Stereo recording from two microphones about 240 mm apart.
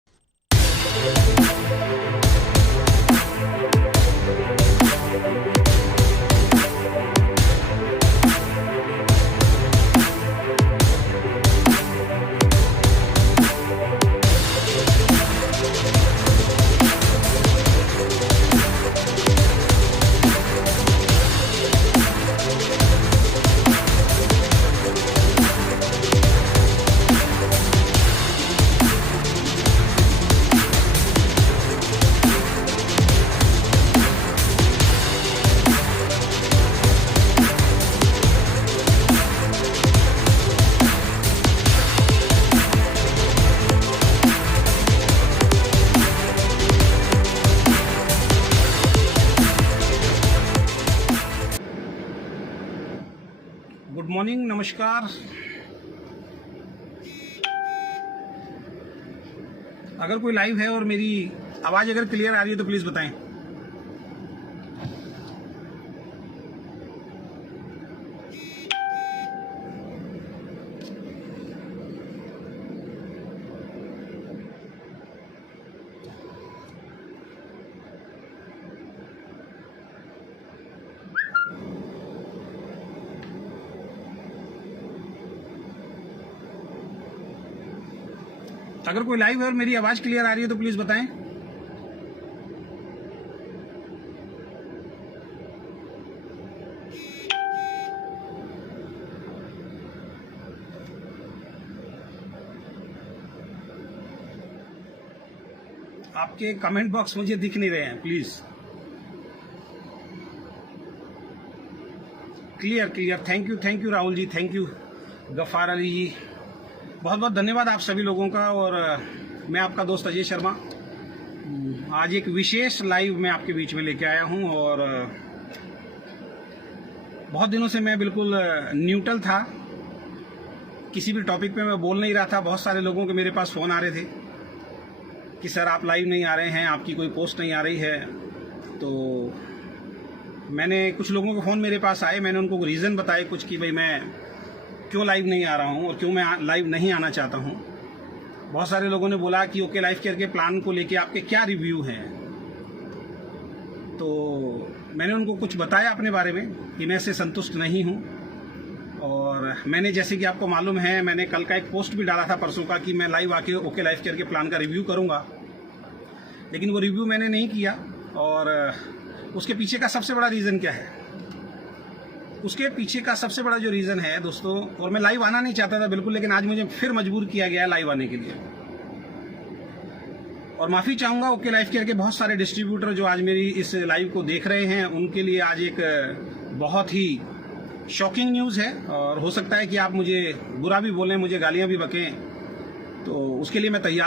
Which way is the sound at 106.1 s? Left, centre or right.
Right.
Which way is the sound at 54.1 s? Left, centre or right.
Right.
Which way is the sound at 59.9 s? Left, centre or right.
Right.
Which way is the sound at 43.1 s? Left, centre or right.
Centre.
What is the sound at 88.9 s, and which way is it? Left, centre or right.
A man's voice, right.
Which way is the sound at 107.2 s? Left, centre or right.
Right.